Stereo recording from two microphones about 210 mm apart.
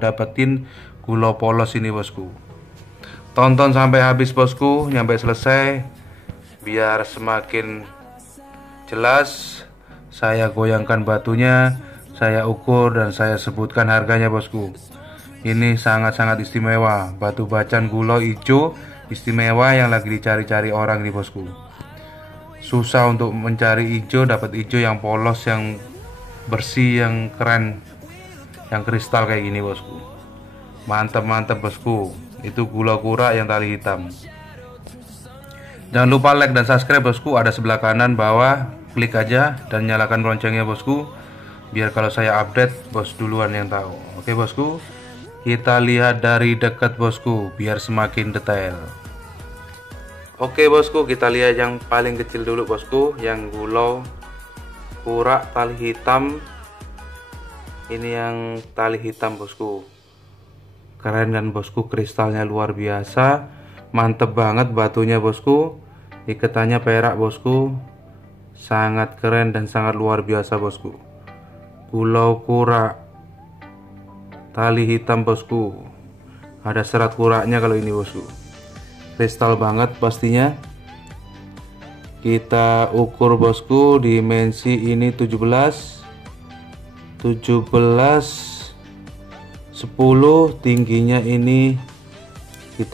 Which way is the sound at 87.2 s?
30° right (ahead or behind).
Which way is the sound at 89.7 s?
25° right (ahead or behind).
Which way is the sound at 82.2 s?
25° right (ahead or behind).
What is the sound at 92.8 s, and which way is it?
Speech, 15° right (ahead or behind).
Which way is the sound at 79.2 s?
15° right (ahead or behind).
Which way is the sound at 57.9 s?
10° right (ahead or behind).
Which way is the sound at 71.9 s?
10° right (ahead or behind).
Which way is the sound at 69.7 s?
10° right (ahead or behind).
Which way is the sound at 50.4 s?
5° right (ahead or behind).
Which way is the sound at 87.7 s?
25° right (ahead or behind).